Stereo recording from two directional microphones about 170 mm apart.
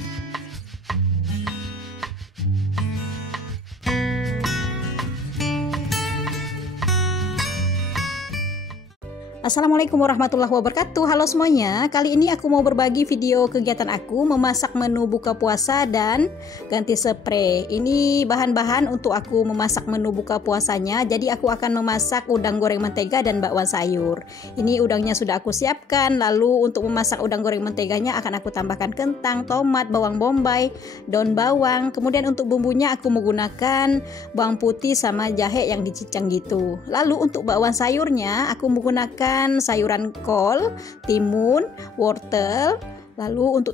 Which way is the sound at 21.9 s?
20° left (ahead or behind).